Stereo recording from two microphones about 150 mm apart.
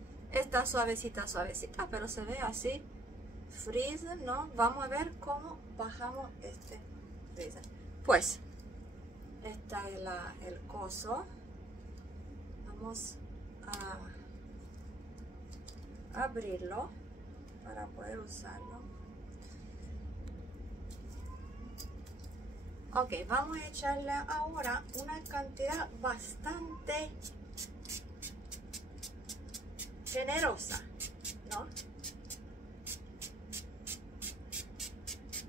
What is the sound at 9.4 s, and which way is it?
A woman's voice, 15° right (ahead or behind).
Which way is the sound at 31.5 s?
5° left (ahead or behind).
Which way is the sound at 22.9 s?
15° right (ahead or behind).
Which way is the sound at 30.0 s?
15° right (ahead or behind).